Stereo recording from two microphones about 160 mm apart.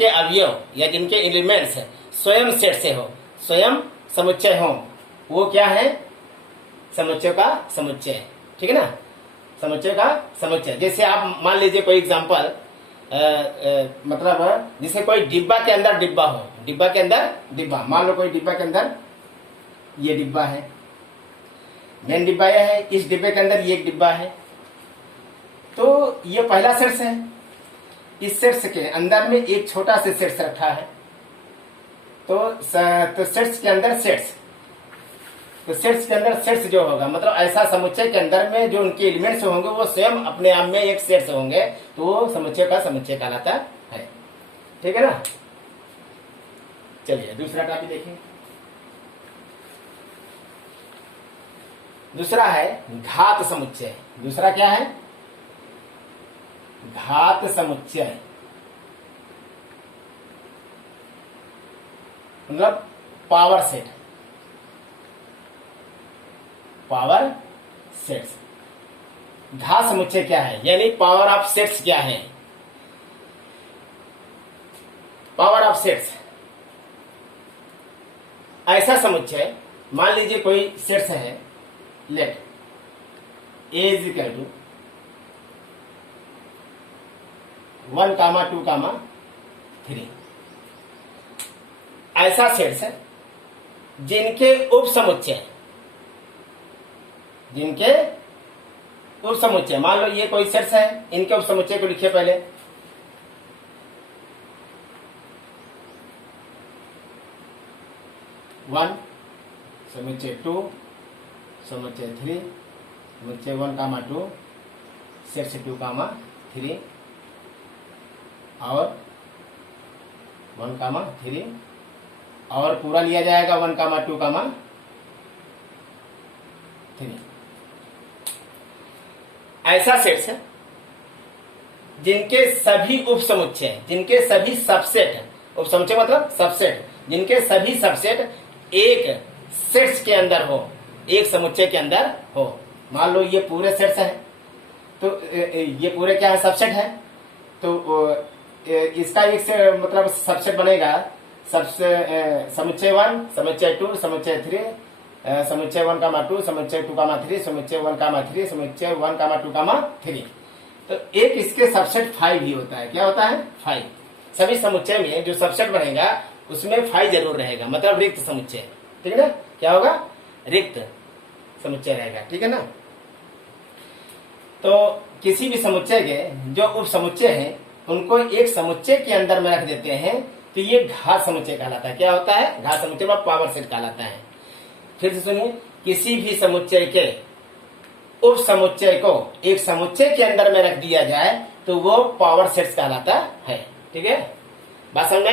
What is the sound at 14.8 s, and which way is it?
Speech, 35° right (ahead or behind).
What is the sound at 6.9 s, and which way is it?
Speech, 40° right (ahead or behind).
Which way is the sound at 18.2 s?
30° right (ahead or behind).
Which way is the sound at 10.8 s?
40° right (ahead or behind).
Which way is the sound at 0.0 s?
35° right (ahead or behind).